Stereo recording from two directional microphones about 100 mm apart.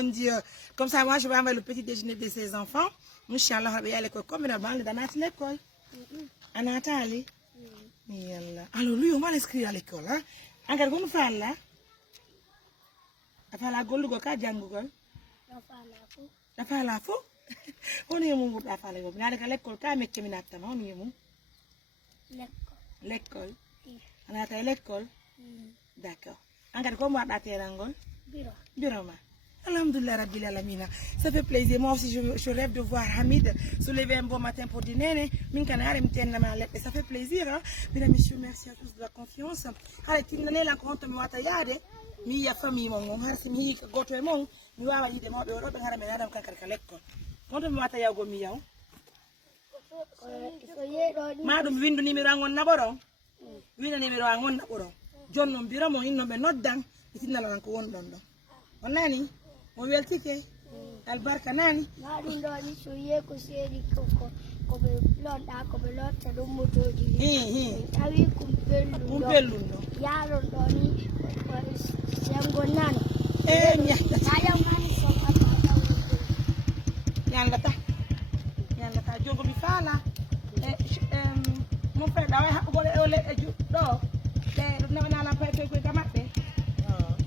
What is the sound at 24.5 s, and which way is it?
Speech, 20° left (ahead or behind).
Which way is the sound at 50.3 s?
Centre (ahead or behind).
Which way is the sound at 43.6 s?
45° left (ahead or behind).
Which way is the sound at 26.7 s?
25° left (ahead or behind).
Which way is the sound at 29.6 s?
25° left (ahead or behind).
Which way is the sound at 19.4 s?
20° left (ahead or behind).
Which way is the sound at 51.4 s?
20° left (ahead or behind).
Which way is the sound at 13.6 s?
20° left (ahead or behind).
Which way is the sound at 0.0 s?
30° left (ahead or behind).